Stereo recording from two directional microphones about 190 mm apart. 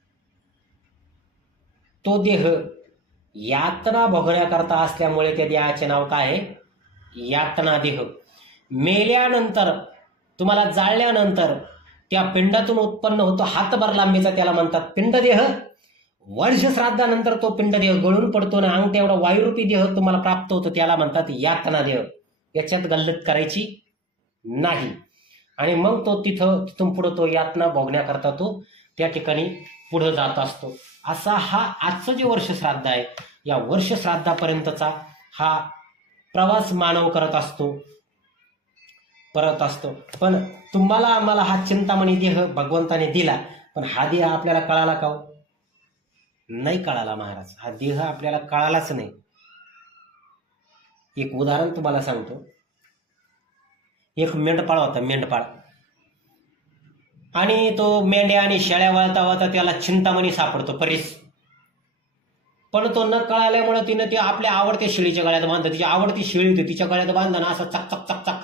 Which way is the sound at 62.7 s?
30° right (ahead or behind).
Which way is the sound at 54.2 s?
30° right (ahead or behind).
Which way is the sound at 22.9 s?
30° right (ahead or behind).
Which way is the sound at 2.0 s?
30° right (ahead or behind).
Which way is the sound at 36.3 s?
30° right (ahead or behind).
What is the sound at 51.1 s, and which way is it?
Speech, 30° right (ahead or behind).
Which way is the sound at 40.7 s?
30° right (ahead or behind).